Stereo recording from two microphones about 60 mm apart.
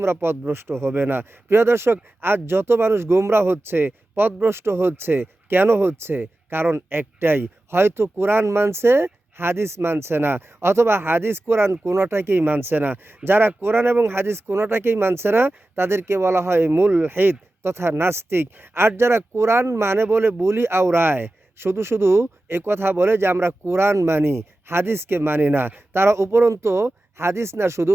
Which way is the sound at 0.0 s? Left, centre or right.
Right.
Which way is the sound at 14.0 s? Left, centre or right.
Right.